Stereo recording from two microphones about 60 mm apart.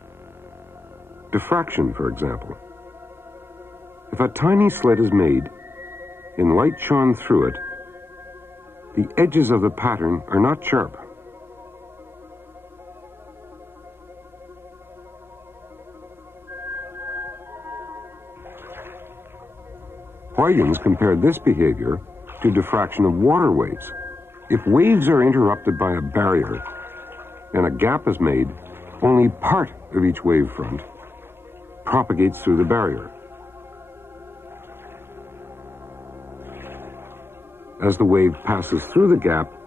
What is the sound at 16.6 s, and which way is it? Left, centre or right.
Music, right.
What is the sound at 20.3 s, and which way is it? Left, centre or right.
A man's voice, right.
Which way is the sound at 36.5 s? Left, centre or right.
Right.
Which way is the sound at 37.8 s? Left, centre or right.
Right.